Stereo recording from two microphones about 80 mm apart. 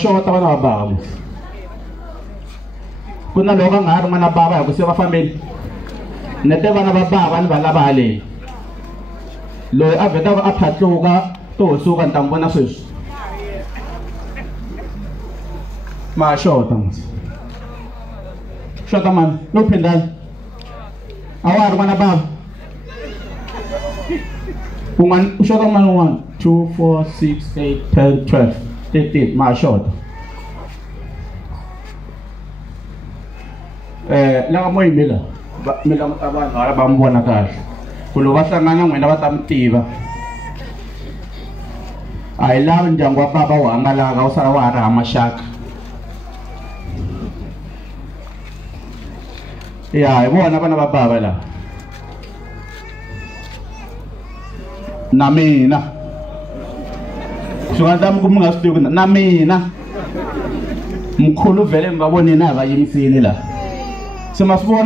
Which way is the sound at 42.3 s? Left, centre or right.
Centre.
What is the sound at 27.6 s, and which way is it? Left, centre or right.
A man's voice, centre.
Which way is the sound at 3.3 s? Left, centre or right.
Centre.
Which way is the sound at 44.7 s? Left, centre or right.
Centre.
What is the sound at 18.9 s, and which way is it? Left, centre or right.
A man's voice, centre.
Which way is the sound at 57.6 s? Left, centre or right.
Centre.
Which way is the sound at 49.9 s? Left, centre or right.
Centre.